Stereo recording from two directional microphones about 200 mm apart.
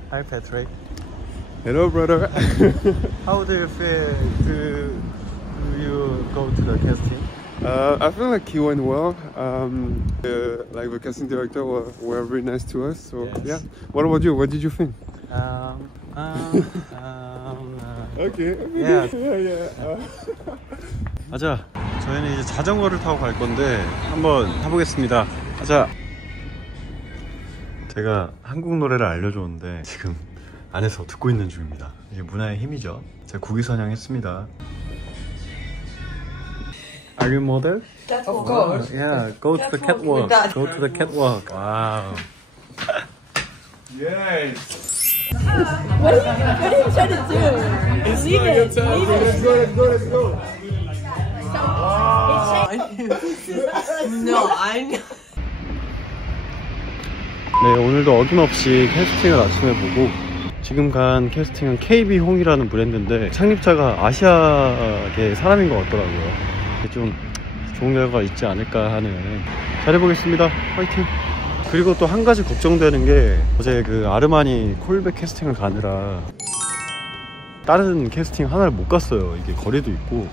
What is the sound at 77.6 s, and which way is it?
Speech, 5° left (ahead or behind).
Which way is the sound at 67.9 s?
Centre (ahead or behind).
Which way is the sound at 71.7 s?
Centre (ahead or behind).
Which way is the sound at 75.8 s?
15° left (ahead or behind).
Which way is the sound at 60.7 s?
5° left (ahead or behind).